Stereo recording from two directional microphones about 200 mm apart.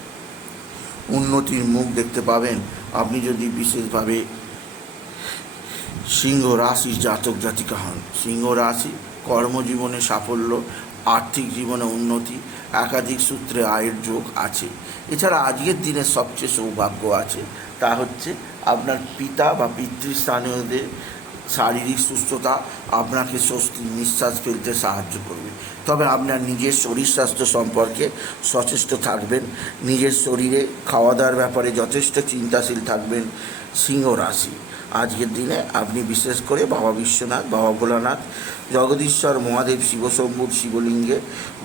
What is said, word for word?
উন্নতির মুখ দেখতে পাবেন। আপনি যদি বিশেষভাবে সিংহ রাশির জাতক জাতিকা হন, সিংহ রাশি কর্মজীবনে সাফল্য, আর্থিক জীবনে উন্নতি, একাধিক সূত্রে আয়ের যোগ আছে। এছাড়া আজকের দিনের সবচেয়ে সৌভাগ্য আছে, তা হচ্ছে আপনার পিতা বা পিতৃস্থানীয়দের শারীরিক সুস্থতা আপনাকে স্বস্তির নিঃশ্বাস ফেলতে সাহায্য করবে। তবে আপনার নিজের শরীর স্বাস্থ্য সম্পর্কে সচেষ্ট থাকবেন, নিজের শরীরে খাওয়া দাওয়ার ব্যাপারে যথেষ্ট চিন্তাশীল থাকবেন। সিংহ রাশি আজকের দিনে আপনি বিশেষ করে বাবা বিশ্বনাথ, বাবা ভোলানাথ, জগদীশ্বর মহাদেব, শিবশম্ভুর শিবলিঙ্গে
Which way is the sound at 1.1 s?
15° right (ahead or behind).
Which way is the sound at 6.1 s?
15° right (ahead or behind).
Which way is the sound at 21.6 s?
15° right (ahead or behind).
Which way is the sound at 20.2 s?
10° right (ahead or behind).